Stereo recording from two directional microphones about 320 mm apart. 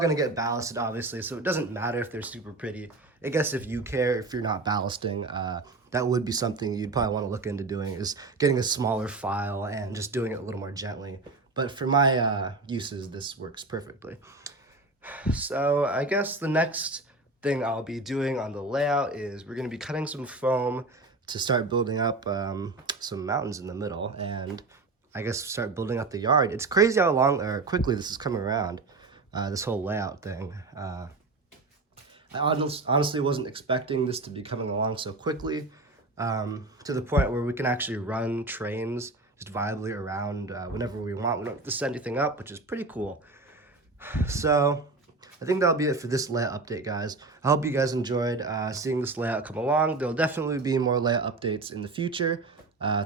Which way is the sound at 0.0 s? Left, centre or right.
Centre.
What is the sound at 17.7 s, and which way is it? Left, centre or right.
Speech, centre.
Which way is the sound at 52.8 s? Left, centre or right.
Centre.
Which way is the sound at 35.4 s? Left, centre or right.
Centre.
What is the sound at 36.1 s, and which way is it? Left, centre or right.
Speech, centre.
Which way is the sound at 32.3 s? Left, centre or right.
Centre.